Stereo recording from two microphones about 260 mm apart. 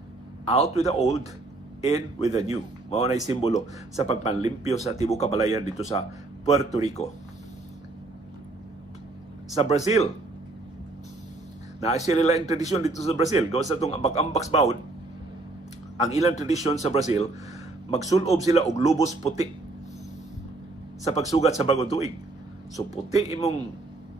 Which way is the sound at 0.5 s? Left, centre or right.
Left.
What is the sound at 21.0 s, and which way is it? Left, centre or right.
Speech, left.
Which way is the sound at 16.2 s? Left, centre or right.
Left.